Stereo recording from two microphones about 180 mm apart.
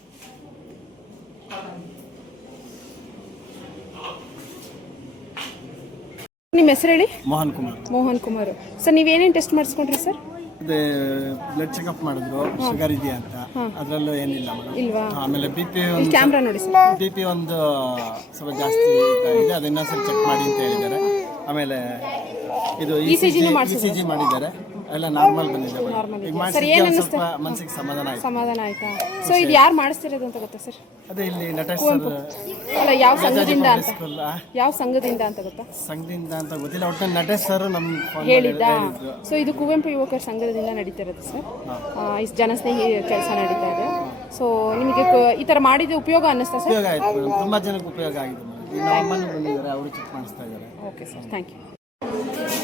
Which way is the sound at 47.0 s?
Centre (ahead or behind).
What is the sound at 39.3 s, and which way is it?
A woman's voice, 40° left (ahead or behind).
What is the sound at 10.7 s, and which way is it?
Speech, 15° left (ahead or behind).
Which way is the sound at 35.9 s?
15° left (ahead or behind).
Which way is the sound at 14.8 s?
30° left (ahead or behind).